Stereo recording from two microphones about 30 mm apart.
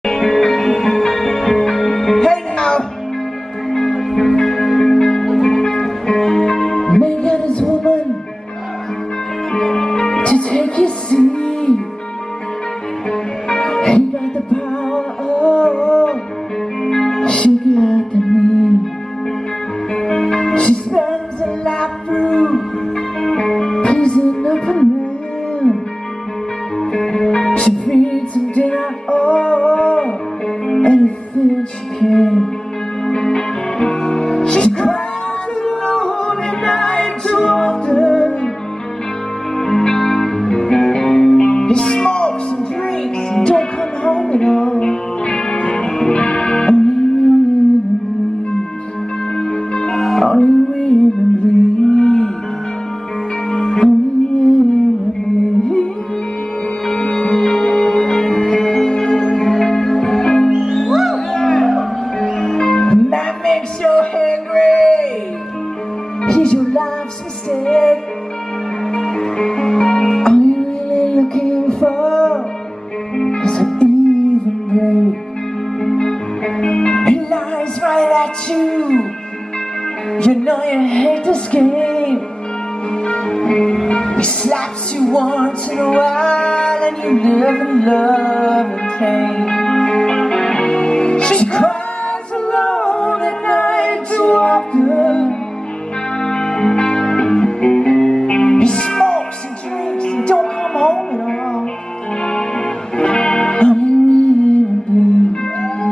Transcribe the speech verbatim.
Hey now, man got his woman to take his seat. He got the power, oh, she got the need. She spends her life through pleasing up her man. She feeds him dinner, oh, anything she can. She cries alone at night too often. He smokes and drinks and don't come home at all. Only women bleed. Only women bleed. That makes your hair gray. He's your life's mistake. All you're really looking for is an even break. He lies right at you. You know you hate this game. He slaps you once in a while and you never love and pain. She cries alone at night too often. He smokes and drinks and don't come home at all.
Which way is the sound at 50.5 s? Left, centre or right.
Left.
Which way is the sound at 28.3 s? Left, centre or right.
Left.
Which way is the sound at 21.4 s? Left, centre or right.
Left.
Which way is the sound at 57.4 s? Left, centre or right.
Left.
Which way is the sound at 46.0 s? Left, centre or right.
Left.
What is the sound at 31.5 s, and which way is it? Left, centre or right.
Music, left.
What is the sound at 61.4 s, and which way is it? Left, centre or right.
Music, centre.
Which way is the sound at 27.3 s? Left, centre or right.
Left.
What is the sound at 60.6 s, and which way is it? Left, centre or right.
Music, centre.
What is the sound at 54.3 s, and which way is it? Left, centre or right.
Music, left.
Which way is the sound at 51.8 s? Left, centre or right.
Left.